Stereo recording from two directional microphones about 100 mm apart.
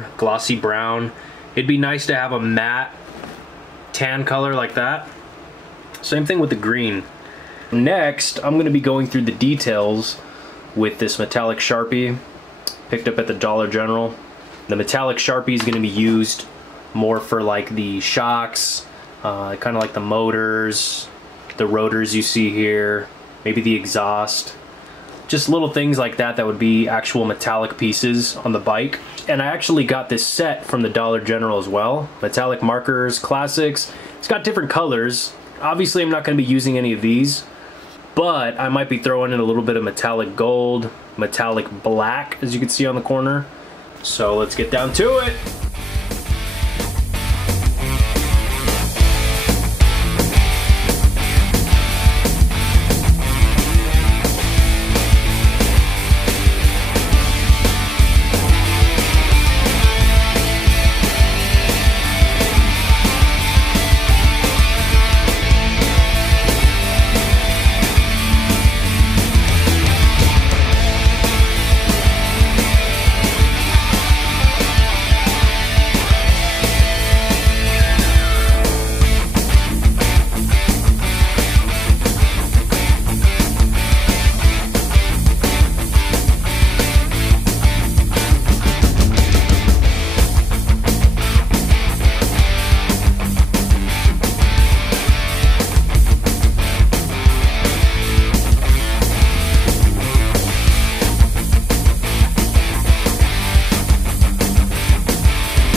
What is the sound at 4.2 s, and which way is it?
Speech, 10° left (ahead or behind).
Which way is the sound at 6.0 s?
10° left (ahead or behind).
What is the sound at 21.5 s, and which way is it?
Speech, 20° left (ahead or behind).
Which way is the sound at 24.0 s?
15° left (ahead or behind).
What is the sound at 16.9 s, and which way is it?
Speech, 15° left (ahead or behind).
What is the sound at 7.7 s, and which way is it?
Speech, 5° right (ahead or behind).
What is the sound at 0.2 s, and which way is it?
A man's voice, 5° left (ahead or behind).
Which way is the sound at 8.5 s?
10° left (ahead or behind).